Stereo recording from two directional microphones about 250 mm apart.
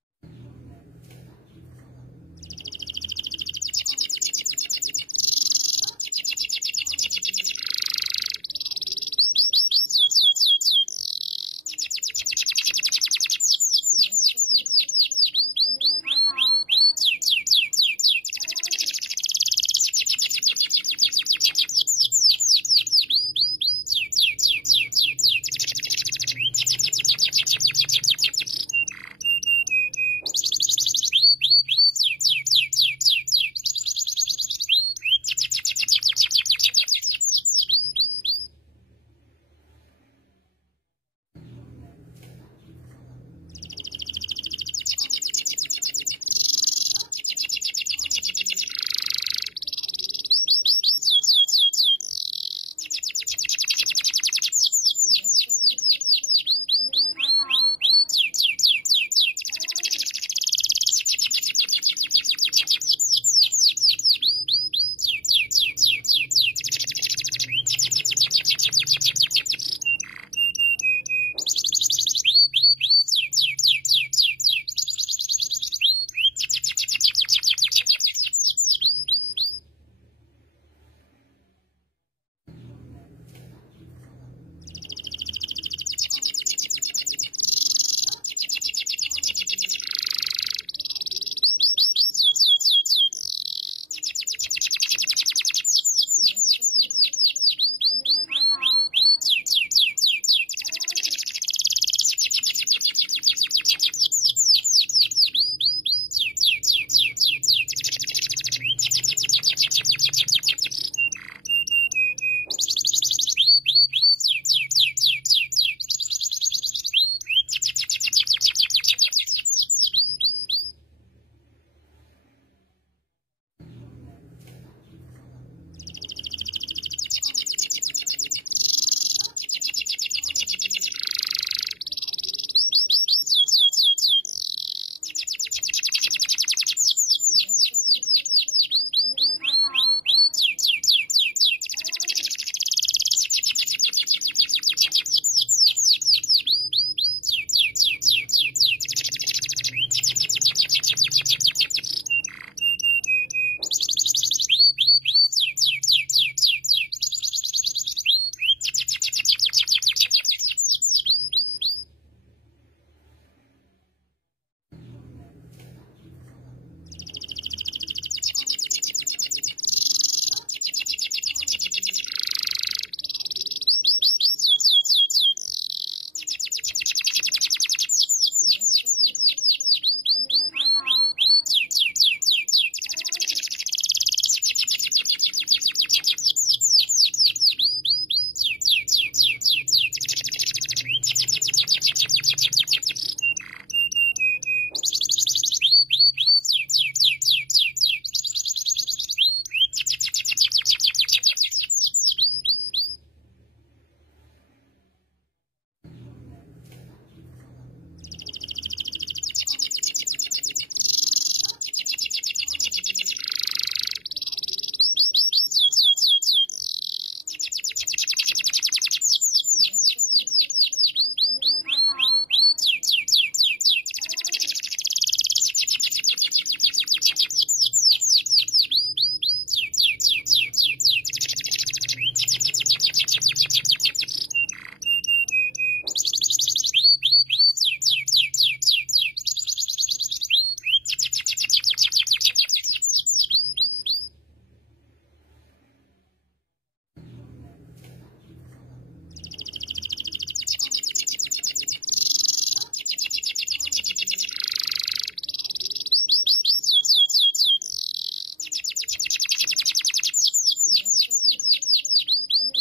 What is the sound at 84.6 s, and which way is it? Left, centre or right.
Bird, centre.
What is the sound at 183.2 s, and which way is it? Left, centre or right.
Bird, centre.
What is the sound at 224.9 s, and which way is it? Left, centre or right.
Bird, centre.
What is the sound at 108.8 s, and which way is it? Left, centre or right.
Bird, centre.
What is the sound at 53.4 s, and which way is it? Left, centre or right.
Bird, centre.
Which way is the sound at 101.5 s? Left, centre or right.
Centre.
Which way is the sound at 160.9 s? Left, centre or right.
Centre.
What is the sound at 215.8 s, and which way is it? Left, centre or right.
Music, left.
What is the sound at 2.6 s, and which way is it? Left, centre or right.
Bird, centre.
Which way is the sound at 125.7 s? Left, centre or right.
Centre.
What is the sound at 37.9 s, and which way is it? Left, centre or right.
Bird, centre.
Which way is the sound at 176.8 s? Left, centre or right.
Centre.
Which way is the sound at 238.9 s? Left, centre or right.
Centre.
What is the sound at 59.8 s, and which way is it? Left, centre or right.
Bird, centre.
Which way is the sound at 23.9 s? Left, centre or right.
Centre.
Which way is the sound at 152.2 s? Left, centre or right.
Centre.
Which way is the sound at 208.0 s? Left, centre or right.
Centre.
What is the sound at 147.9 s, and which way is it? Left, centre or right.
Bird, centre.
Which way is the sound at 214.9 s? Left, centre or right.
Centre.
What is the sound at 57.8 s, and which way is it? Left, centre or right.
Music, centre.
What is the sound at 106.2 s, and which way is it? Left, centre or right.
Music, centre.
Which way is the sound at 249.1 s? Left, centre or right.
Centre.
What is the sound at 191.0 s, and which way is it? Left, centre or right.
Bird, centre.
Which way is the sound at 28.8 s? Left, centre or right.
Centre.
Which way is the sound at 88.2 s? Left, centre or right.
Centre.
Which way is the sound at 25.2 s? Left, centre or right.
Centre.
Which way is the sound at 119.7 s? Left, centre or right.
Centre.